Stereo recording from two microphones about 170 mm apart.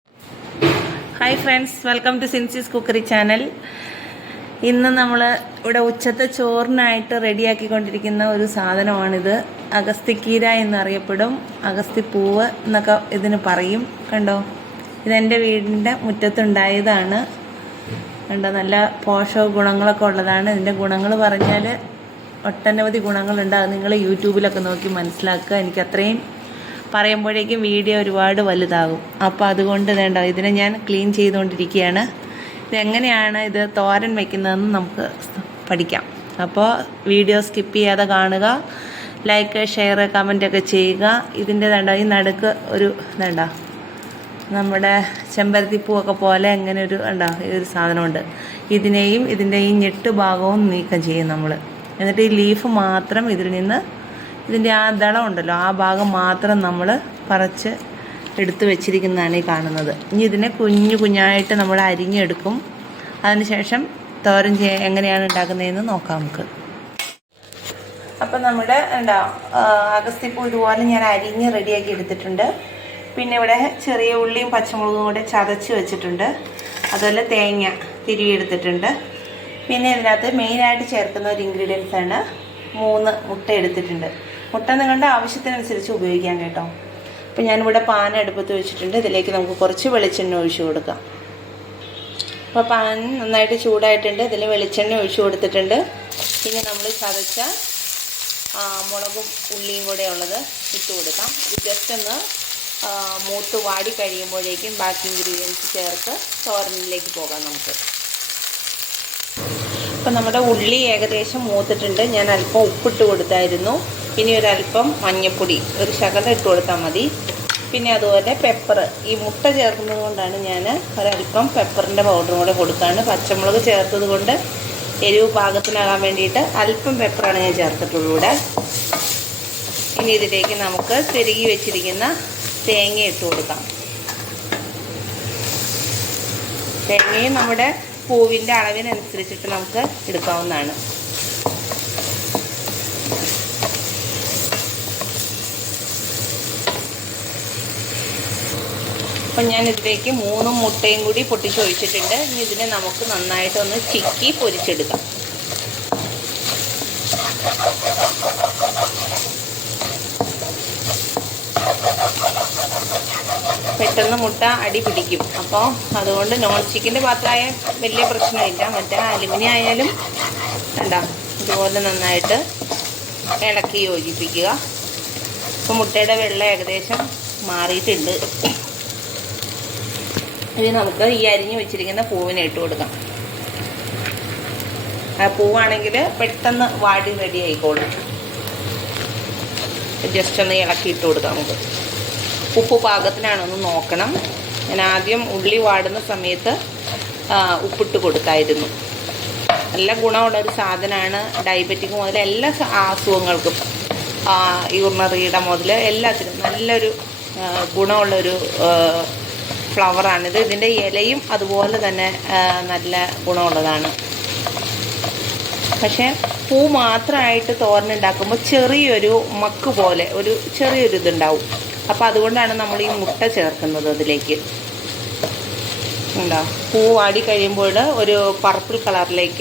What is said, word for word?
Hi friends, welcome to Sincy's cookery channel. ഇന്ന് നമ്മൾ ഇവിടെ ഉച്ചത്തെ ചോറിനായിട്ട് റെഡിയാക്കിക്കൊണ്ടിരിക്കുന്ന ഒരു സാധനമാണിത്. അഗസ്തിക്കീര എന്നറിയപ്പെടും, അഗസ്തിപ്പൂവ് എന്നൊക്കെ ഇതിന് പറയും. കണ്ടോ, ഇതെൻ്റെ വീടിൻ്റെ മുറ്റത്തുണ്ടായതാണ്. കണ്ടോ, നല്ല പോഷക ഗുണങ്ങളൊക്കെ ഉള്ളതാണ്. ഇതിൻ്റെ ഗുണങ്ങൾ പറഞ്ഞാൽ ഒട്ടനവധി ഗുണങ്ങളുണ്ട്. അത് നിങ്ങൾ യൂട്യൂബിലൊക്കെ നോക്കി മനസ്സിലാക്കുക. എനിക്ക് അത്രയും പറയുമ്പോഴേക്കും വീഡിയോ ഒരുപാട് വലുതാകും. അപ്പോൾ അതുകൊണ്ട് വേണ്ട, ഇതിനെ ഞാൻ ക്ലീൻ ചെയ്തുകൊണ്ടിരിക്കുകയാണ്. ഇതെങ്ങനെയാണ് ഇത് തോരൻ വയ്ക്കുന്നതെന്ന് നമുക്ക് പഠിക്കാം. അപ്പോൾ വീഡിയോ സ്കിപ്പ് ചെയ്യാതെ കാണുക. ലൈക്ക്, ഷെയർ, കമൻറ്റൊക്കെ ചെയ്യുക. ഇതിൻ്റെ വേണ്ട ഈ നടുക്ക് ഒരു വേണ്ട നമ്മുടെ ചെമ്പരത്തിപ്പൂവൊക്കെ പോലെ എങ്ങനെ ഒരു വേണ്ട ഒരു സാധനമുണ്ട്. ഇതിനെയും ഇതിൻ്റെ ഈ ഞെട്ട് ഭാഗവും നീക്കം ചെയ്യും നമ്മൾ. എന്നിട്ട് ഈ ലീഫ് മാത്രം ഇതിൽ നിന്ന് ഇതിൻ്റെ ആ ദളം ഉണ്ടല്ലോ, ആ ഭാഗം മാത്രം നമ്മൾ പറിച്ച് എടുത്ത് വെച്ചിരിക്കുന്നതാണ് ഈ കാണുന്നത്. ഇനി ഇതിനെ കുഞ്ഞു കുഞ്ഞായിട്ട് നമ്മൾ അരിഞ്ഞെടുക്കും. അതിനുശേഷം തോരൻ ചെയ്യ എങ്ങനെയാണ് ഉണ്ടാക്കുന്നതെന്ന് നോക്കാം നമുക്ക്. അപ്പം നമ്മുടെ എന്താ അഗസ്തിപ്പൂ ഇതുപോലെ ഞാൻ അരിഞ്ഞ് റെഡിയാക്കി എടുത്തിട്ടുണ്ട്. പിന്നെ ഇവിടെ ചെറിയ ഉള്ളിയും പച്ചമുളകും കൂടെ ചതച്ച് വെച്ചിട്ടുണ്ട്. അതുപോലെ തേങ്ങ തിരുവി എടുത്തിട്ടുണ്ട്. പിന്നെ ഇതിനകത്ത് മെയിനായിട്ട് ചേർക്കുന്ന ഒരു ഇൻഗ്രീഡിയൻസ് ആണ് മൂന്ന് മുട്ട എടുത്തിട്ടുണ്ട്. മുട്ട നിങ്ങളുടെ ആവശ്യത്തിനനുസരിച്ച് ഉപയോഗിക്കാം കേട്ടോ. അപ്പം ഞാനിവിടെ പാൻ അടുപ്പത്ത് വെച്ചിട്ടുണ്ട്. ഇതിലേക്ക് നമുക്ക് കുറച്ച് വെളിച്ചെണ്ണ ഒഴിച്ചു കൊടുക്കാം. അപ്പോൾ പാൻ നന്നായിട്ട് ചൂടായിട്ടുണ്ട്. ഇതിൽ വെളിച്ചെണ്ണ ഒഴിച്ചു കൊടുത്തിട്ടുണ്ട്. പിന്നെ നമ്മൾ ചതച്ച മുളകും ഉള്ളിയും കൂടെ ഉള്ളത് ഇട്ട് കൊടുക്കാം. ഇത് ജസ്റ്റ് ഒന്ന് മൂത്ത് വാടി കഴിയുമ്പോഴേക്കും ബാക്കി ഇൻഗ്രീഡിയൻസ് ചേർത്ത് തോരനിലേക്ക് പോകാം നമുക്ക്. അപ്പം നമ്മുടെ ഉള്ളി ഏകദേശം മൂത്തിട്ടുണ്ട്. ഞാൻ അല്പം ഉപ്പിട്ട് കൊടുത്തായിരുന്നു. ഇനി ഒരല്പം മഞ്ഞൾപ്പൊടി ഒരു ശകലം ഇട്ട് കൊടുത്താൽ മതി. പിന്നെ അതുപോലെ പെപ്പർ, ഈ മുട്ട ചേർക്കുന്നത് കൊണ്ടാണ് ഞാൻ ഒരല്പം പെപ്പറിൻ്റെ പൗഡറും കൂടെ കൊടുക്കുകയാണ്. പച്ചമുളക് ചേർത്തത് കൊണ്ട് എരിവ് പാകത്തിനാകാൻ വേണ്ടിയിട്ട് അല്പം പെപ്പറാണ് ഞാൻ ചേർത്തിട്ടുള്ളൂ ഇവിടെ. ഇനി ഇതിലേക്ക് നമുക്ക് തിരുകി വെച്ചിരിക്കുന്ന തേങ്ങ ഇട്ട് കൊടുക്കാം. തേങ്ങയും നമ്മുടെ പൂവിൻ്റെ അളവിനനുസരിച്ചിട്ട് നമുക്ക് എടുക്കാവുന്നതാണ്. അപ്പം ഞാൻ ഇതിലേക്ക് മൂന്നും മുട്ടയും കൂടി പൊട്ടിച്ചൊഴിച്ചിട്ടുണ്ട്. ഇനി ഇതിനെ നമുക്ക് നന്നായിട്ടൊന്ന് ചിക്കി പൊരിച്ചെടുക്കാം. പെട്ടെന്ന് മുട്ട അടി പിടിക്കും. അപ്പോൾ അതുകൊണ്ട് നോൺ സ്റ്റിക്കിൻ്റെ പാത്രമായ വലിയ പ്രശ്നമില്ല. മറ്റേ അലുമിനിയം ആയാലും വേണ്ട, ഇതുപോലെ നന്നായിട്ട് ഇളക്കി യോജിപ്പിക്കുക. അപ്പോൾ മുട്ടയുടെ വെള്ളം ഏകദേശം മാറിയിട്ടുണ്ട്. ഇനി നമുക്ക് ഈ അരിഞ്ഞു വെച്ചിരിക്കുന്ന പൂവിനെ ഇട്ട് കൊടുക്കാം. ആ പൂവാണെങ്കിൽ പെട്ടെന്ന് വാടി റെഡി ആയിക്കോളും. ജസ്റ്റ് ഒന്ന് ഇളക്കി ഇട്ട് കൊടുക്കാം നമുക്ക്. ഉപ്പ് പാകത്തിനാണൊന്ന് നോക്കണം. ഞാൻ ആദ്യം ഉള്ളി വാടുന്ന സമയത്ത് ഉപ്പിട്ട് കൊടുത്തായിരുന്നു. നല്ല ഗുണമുള്ളൊരു സാധനമാണ്. ഡയബറ്റിക് മുതൽ എല്ലാ അസുഖങ്ങൾക്കും, യൂറിനറിയുടെ മുതൽ എല്ലാത്തിനും നല്ലൊരു ഗുണമുള്ളൊരു ഫ്ലവറാണിത്. ഇതിൻ്റെ ഇലയും അതുപോലെ തന്നെ നല്ല ഗുണമുള്ളതാണ്. പക്ഷേ പൂ മാത്രമായിട്ട് തോരനുണ്ടാക്കുമ്പോൾ ചെറിയൊരു മക്ക് പോലെ ഒരു ചെറിയൊരു ഇതുണ്ടാവും. അപ്പോൾ അതുകൊണ്ടാണ് നമ്മൾ ഈ മുട്ട ചേർക്കുന്നത് അതിലേക്ക്. ഉണ്ടോ, പൂ വാടി കഴിയുമ്പോൾ ഒരു പർപ്പിൾ കളറിലേക്ക്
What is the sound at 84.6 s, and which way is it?
A woman's voice, centre (ahead or behind).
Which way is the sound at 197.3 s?
5° right (ahead or behind).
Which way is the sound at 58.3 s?
Centre (ahead or behind).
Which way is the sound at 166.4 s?
Centre (ahead or behind).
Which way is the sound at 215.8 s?
5° right (ahead or behind).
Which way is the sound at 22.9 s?
15° right (ahead or behind).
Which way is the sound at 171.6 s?
5° right (ahead or behind).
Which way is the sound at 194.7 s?
Centre (ahead or behind).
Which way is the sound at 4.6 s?
10° right (ahead or behind).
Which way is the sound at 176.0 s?
5° right (ahead or behind).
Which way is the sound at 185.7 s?
Centre (ahead or behind).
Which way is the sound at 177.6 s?
Centre (ahead or behind).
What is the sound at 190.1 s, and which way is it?
Speech, centre (ahead or behind).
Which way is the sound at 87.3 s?
10° left (ahead or behind).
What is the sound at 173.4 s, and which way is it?
Speech, 5° right (ahead or behind).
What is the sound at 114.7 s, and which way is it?
Speech, centre (ahead or behind).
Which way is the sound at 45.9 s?
15° right (ahead or behind).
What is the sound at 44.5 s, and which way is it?
A woman's voice, 15° right (ahead or behind).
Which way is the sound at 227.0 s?
5° right (ahead or behind).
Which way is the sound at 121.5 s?
Centre (ahead or behind).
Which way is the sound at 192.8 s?
Centre (ahead or behind).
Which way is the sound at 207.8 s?
5° right (ahead or behind).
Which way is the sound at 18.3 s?
20° right (ahead or behind).